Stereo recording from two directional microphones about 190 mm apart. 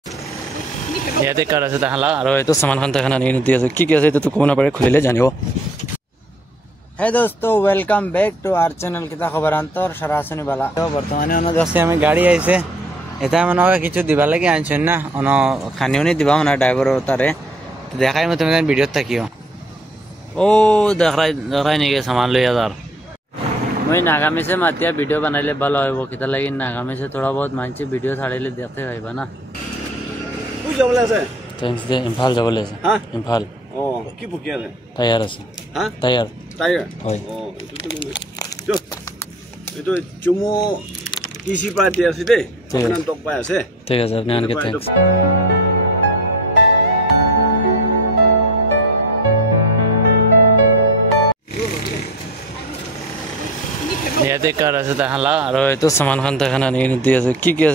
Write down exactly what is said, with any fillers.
ইয়াতে কাৰ আছে তাহালা আৰু এইটো সামানখন তাখানা নি দি আছে কি কি আছে এইটো কোন পারে খুলিলে জানিব हे दोस्तों welcome back to our channel किता खबर अंतर सरासनी वाला तो वर्तमाने अन जसे हमें गाड़ी आइसे एता मनका किछु दिबा लागि आनछन ना अन खानियोनी दिबा ना ड्राइवर उतारे तो देखाय म तुमने वीडियो तकियो ओ देखराय देखराय नि के सामान ले यार मैं नागामी से मातिया वीडियो बनाइले भलो है वो किता लागि नागामी से थोड़ा बहुत मानची वीडियो छाड़ेले देखते रहबा ना उ जबले से थैंक्स दे इंफाल जबले से हां इंफाल ओ की बुकिया रे तैयार আছে हां तैयार टायर হয় ও এটো এটো চুমো টিসি পার্টি আছে দে ওখানে টক পাই আছে ঠিক আছে আপনি আনকে থ্যাঙ্কস ইয়াতে কার আছে তাহালা আৰু এটো সামানখন তাখানা নি দি আছে কি কি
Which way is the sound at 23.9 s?
10° left (ahead or behind).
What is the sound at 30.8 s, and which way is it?
Speech, 15° right (ahead or behind).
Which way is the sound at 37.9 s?
25° left (ahead or behind).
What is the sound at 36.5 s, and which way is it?
Speech, centre (ahead or behind).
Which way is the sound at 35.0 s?
25° left (ahead or behind).